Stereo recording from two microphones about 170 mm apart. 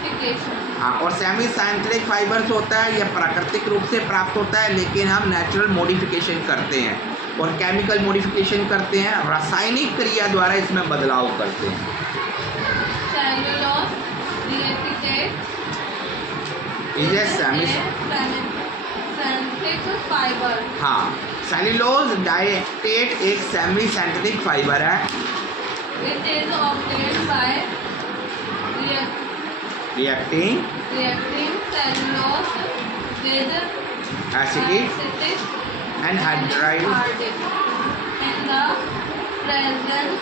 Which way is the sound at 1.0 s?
15° left (ahead or behind).